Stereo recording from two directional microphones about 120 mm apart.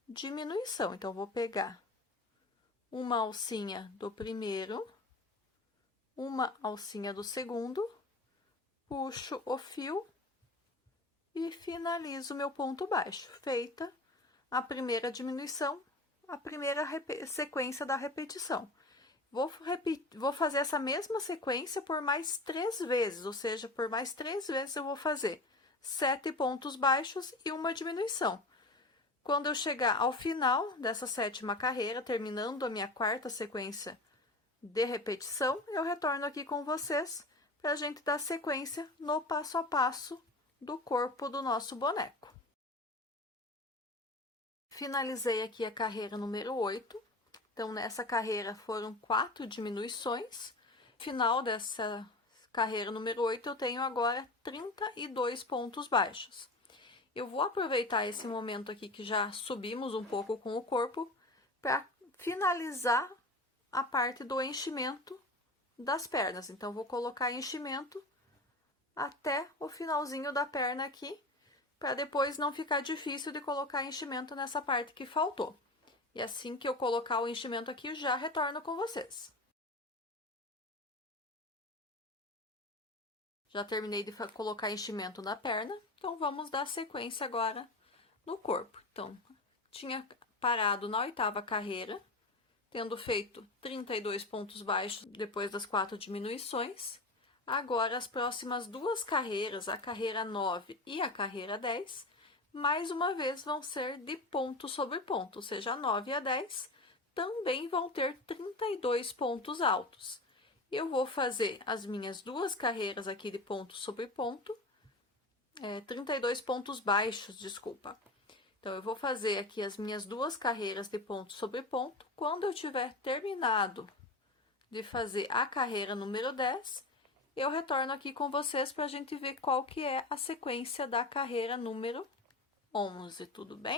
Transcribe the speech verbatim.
diminuição. Então, vou pegar uma alcinha do primeiro, uma alcinha do segundo, puxo o fio e finalizo meu ponto baixo. Feita a primeira diminuição, a primeira sequência da repetição. Vou, repetir, vou fazer essa mesma sequência por mais três vezes, ou seja, por mais três vezes eu vou fazer sete pontos baixos e uma diminuição. Quando eu chegar ao final dessa sétima carreira, terminando a minha quarta sequência de repetição, eu retorno aqui com vocês para a gente dar sequência no passo a passo do corpo do nosso boneco. Finalizei aqui a carreira número oito. Então, nessa carreira foram quatro diminuições. Final dessa carreira número oito, eu tenho agora trinta e dois pontos baixos. Eu vou aproveitar esse momento aqui que já subimos um pouco com o corpo para finalizar a parte do enchimento das pernas. Então, vou colocar enchimento até o finalzinho da perna aqui, para depois não ficar difícil de colocar enchimento nessa parte que faltou. E assim que eu colocar o enchimento aqui, eu já retorno com vocês. Já terminei de colocar enchimento na perna, então vamos dar sequência agora no corpo. Então, tinha parado na oitava carreira, tendo feito trinta e dois pontos baixos depois das quatro diminuições. Agora, as próximas duas carreiras, a carreira nove e a carreira dez, mais uma vez vão ser de ponto sobre ponto, ou seja, a nove e a dez também vão ter trinta e dois pontos altos. Eu vou fazer as minhas duas carreiras aqui de ponto sobre ponto, é, trinta e dois pontos baixos, desculpa. Então, eu vou fazer aqui as minhas duas carreiras de ponto sobre ponto. Quando eu tiver terminado de fazer a carreira número dez, eu retorno aqui com vocês para a gente ver qual que é a sequência da carreira número onze, tudo bem?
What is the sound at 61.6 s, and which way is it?
Speech, 25° left (ahead or behind).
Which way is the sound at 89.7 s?
50° left (ahead or behind).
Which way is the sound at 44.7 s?
30° left (ahead or behind).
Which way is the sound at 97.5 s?
45° left (ahead or behind).